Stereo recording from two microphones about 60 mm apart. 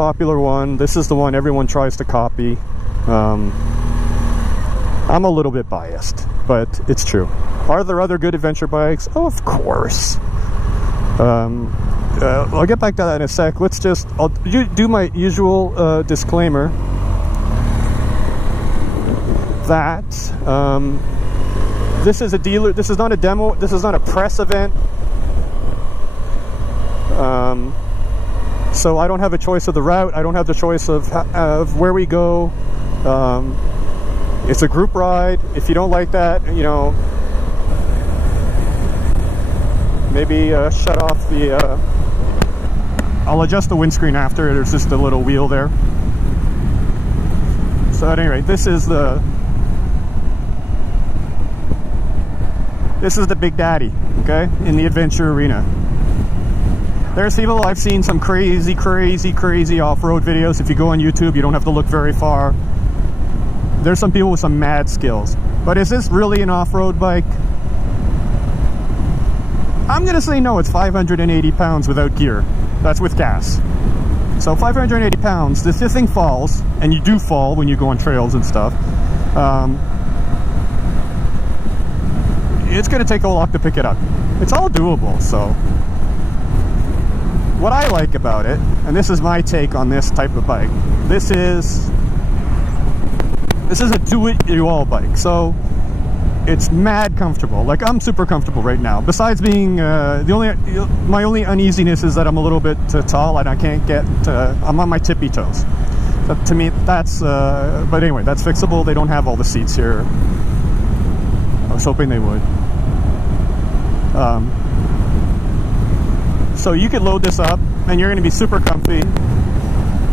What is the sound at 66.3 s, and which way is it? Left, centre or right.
Speech, left.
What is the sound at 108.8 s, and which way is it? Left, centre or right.
Speech, left.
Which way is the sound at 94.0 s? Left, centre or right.
Left.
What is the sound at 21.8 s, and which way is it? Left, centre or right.
Vehicle, left.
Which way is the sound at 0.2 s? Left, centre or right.
Left.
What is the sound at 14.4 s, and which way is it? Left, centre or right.
Speech, left.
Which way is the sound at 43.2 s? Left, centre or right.
Left.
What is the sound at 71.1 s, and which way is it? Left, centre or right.
Speech, left.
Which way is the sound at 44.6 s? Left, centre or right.
Left.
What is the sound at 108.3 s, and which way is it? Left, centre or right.
Speech, left.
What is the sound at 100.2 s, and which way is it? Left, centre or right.
Speech, left.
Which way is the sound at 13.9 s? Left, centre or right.
Left.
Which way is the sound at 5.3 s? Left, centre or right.
Left.